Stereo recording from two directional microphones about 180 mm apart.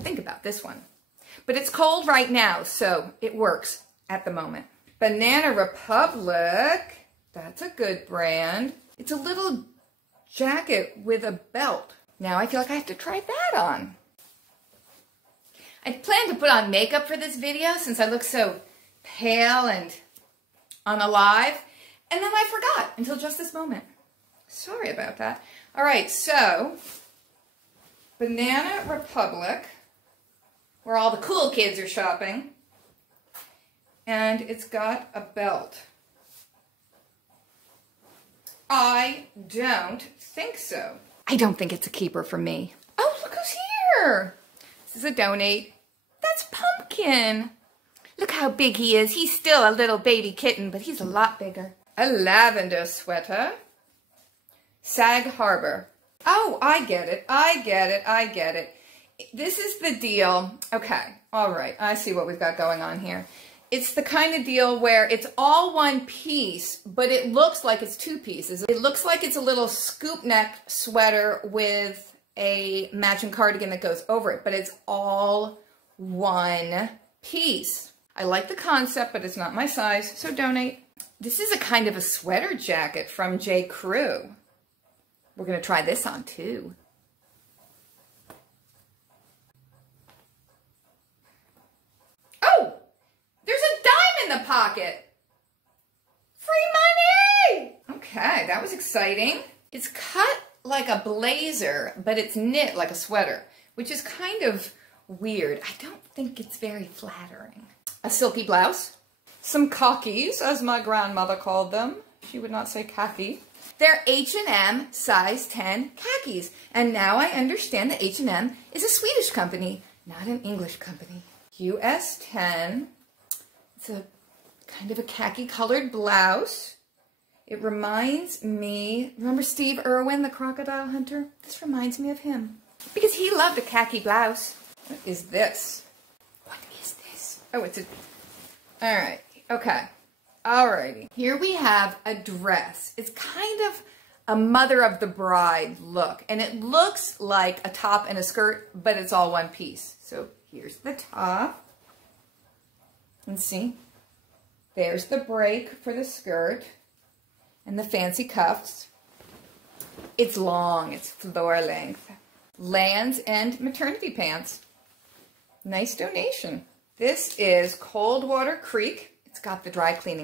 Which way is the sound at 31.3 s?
5° right (ahead or behind).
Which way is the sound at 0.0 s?
10° right (ahead or behind).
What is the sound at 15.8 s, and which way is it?
A woman's voice, centre (ahead or behind).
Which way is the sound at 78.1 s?
10° right (ahead or behind).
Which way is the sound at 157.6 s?
20° right (ahead or behind).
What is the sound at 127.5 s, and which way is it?
Speech, 20° right (ahead or behind).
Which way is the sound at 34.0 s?
Centre (ahead or behind).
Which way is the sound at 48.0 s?
5° right (ahead or behind).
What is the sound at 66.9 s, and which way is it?
A woman's voice, 25° right (ahead or behind).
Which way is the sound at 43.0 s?
5° left (ahead or behind).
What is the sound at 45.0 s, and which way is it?
Speech, 5° right (ahead or behind).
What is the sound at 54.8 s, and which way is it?
Speech, 10° right (ahead or behind).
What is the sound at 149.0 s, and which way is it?
Speech, 15° right (ahead or behind).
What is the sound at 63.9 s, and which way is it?
Speech, 10° right (ahead or behind).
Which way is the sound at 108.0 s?
20° right (ahead or behind).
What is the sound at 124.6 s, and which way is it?
Speech, 25° right (ahead or behind).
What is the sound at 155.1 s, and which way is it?
Speech, 25° right (ahead or behind).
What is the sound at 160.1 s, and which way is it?
Speech, 15° right (ahead or behind).